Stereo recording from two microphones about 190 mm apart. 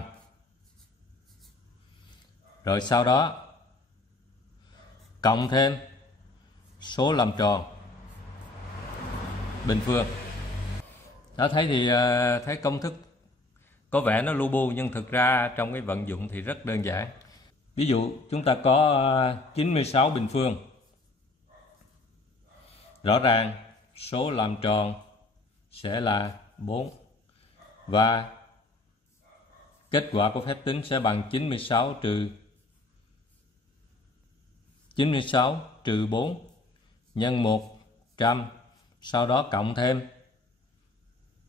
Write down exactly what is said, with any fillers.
Rồi sau đó cộng thêm số làm tròn bình phương. Đó, thấy thì thấy công thức có vẻ nó lu bu, nhưng thực ra trong cái vận dụng thì rất đơn giản. Ví dụ chúng ta có chín mươi sáu bình phương. Rõ ràng số làm tròn sẽ là bốn. Và kết quả của phép tính sẽ bằng chín mươi sáu trừ chín mươi sáu trừ bốn nhân một trăm, sau đó cộng thêm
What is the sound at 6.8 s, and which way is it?
Speech, 25° left (ahead or behind).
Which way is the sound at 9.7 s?
15° left (ahead or behind).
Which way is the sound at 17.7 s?
35° left (ahead or behind).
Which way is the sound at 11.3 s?
25° left (ahead or behind).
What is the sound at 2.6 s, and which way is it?
Speech, 20° left (ahead or behind).